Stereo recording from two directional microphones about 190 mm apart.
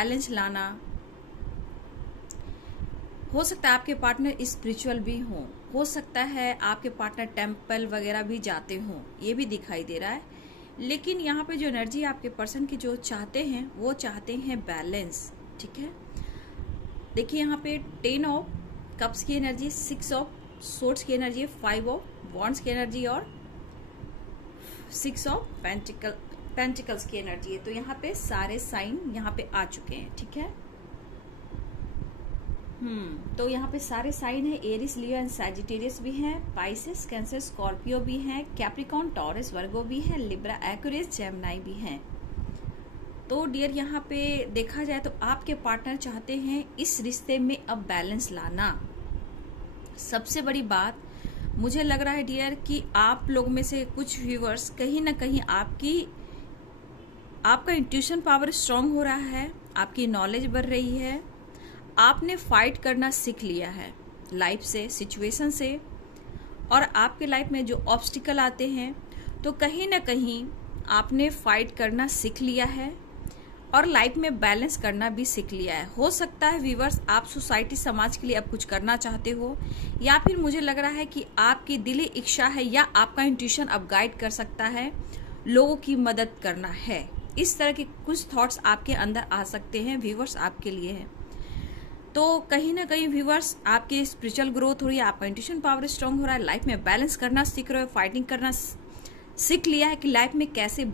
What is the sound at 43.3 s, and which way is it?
A woman's voice, 45° left (ahead or behind).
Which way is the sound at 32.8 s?
40° left (ahead or behind).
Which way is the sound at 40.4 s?
40° left (ahead or behind).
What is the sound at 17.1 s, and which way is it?
A woman's voice, 50° left (ahead or behind).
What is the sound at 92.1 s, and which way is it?
A woman's voice, 50° left (ahead or behind).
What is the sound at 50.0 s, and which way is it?
A woman's voice, 50° left (ahead or behind).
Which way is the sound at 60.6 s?
55° left (ahead or behind).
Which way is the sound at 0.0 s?
50° left (ahead or behind).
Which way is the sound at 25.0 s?
50° left (ahead or behind).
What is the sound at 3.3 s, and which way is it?
A woman's voice, 50° left (ahead or behind).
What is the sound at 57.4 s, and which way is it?
A woman's voice, 55° left (ahead or behind).